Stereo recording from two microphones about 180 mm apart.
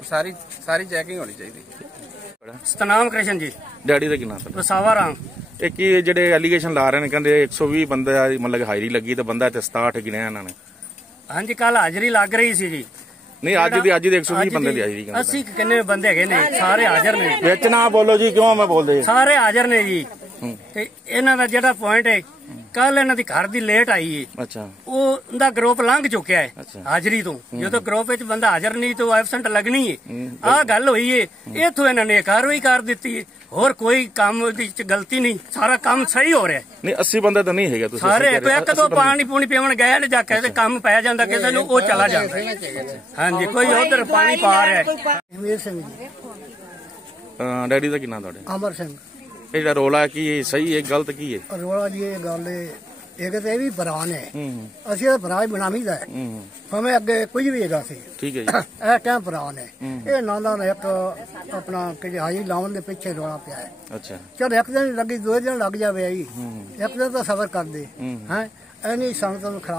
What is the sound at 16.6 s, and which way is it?
Speech, centre (ahead or behind).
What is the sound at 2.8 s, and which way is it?
Speech, centre (ahead or behind).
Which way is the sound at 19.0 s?
5° left (ahead or behind).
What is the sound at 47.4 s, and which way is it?
Speech, centre (ahead or behind).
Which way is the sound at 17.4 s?
15° right (ahead or behind).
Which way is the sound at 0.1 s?
Centre (ahead or behind).